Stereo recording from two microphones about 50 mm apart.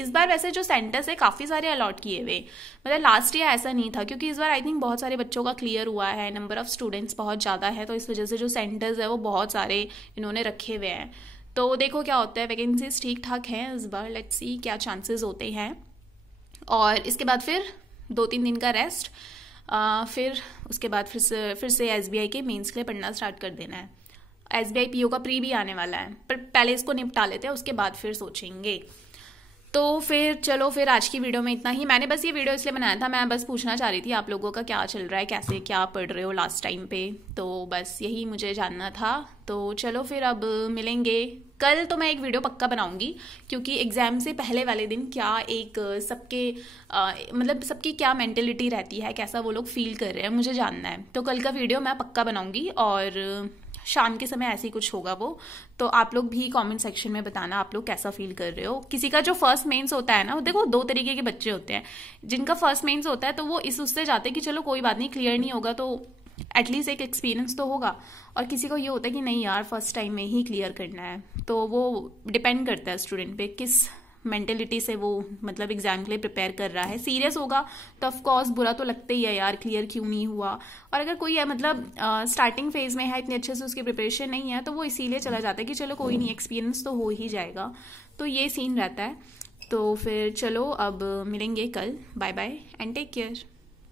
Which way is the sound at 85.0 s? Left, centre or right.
Left.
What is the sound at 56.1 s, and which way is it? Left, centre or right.
A woman's voice, left.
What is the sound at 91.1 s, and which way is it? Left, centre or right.
A woman's voice, left.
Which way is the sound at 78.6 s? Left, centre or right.
Left.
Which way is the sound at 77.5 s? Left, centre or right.
Left.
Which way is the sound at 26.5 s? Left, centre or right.
Centre.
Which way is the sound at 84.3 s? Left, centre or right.
Left.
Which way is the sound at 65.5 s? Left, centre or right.
Left.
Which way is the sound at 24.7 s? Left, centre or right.
Centre.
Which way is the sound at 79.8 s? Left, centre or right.
Left.